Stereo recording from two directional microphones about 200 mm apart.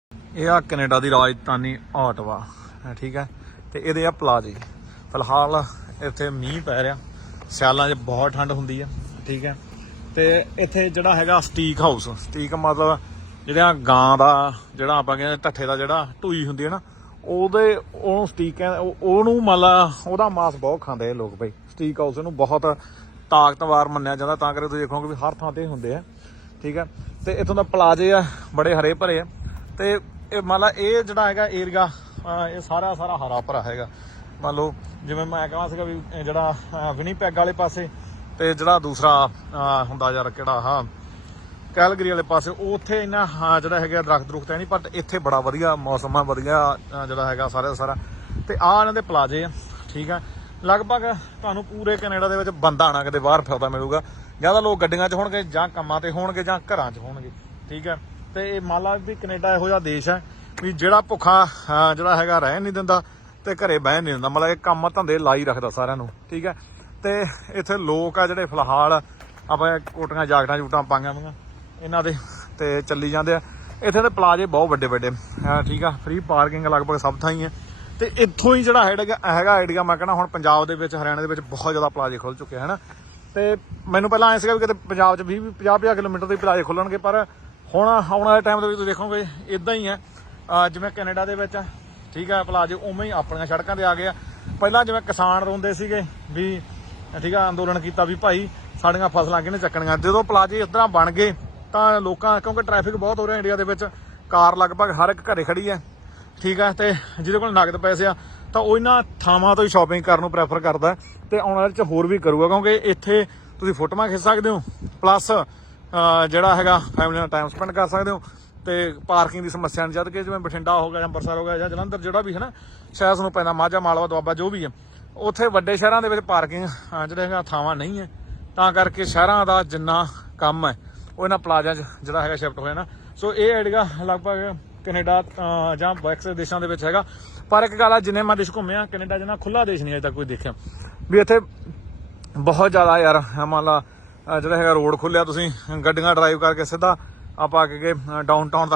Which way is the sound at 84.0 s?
20° left (ahead or behind).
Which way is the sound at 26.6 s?
Centre (ahead or behind).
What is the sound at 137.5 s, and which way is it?
A man's voice, 15° left (ahead or behind).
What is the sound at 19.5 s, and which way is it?
Speech, 30° left (ahead or behind).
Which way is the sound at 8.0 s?
35° left (ahead or behind).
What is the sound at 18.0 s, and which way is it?
Speech, 25° left (ahead or behind).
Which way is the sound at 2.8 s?
Centre (ahead or behind).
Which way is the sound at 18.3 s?
5° right (ahead or behind).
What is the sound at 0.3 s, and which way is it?
Speech, 5° left (ahead or behind).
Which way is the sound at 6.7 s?
30° left (ahead or behind).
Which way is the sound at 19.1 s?
15° left (ahead or behind).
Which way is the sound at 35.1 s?
30° left (ahead or behind).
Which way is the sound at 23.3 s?
20° left (ahead or behind).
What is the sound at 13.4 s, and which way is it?
A man's voice, 30° left (ahead or behind).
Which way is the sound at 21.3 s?
Centre (ahead or behind).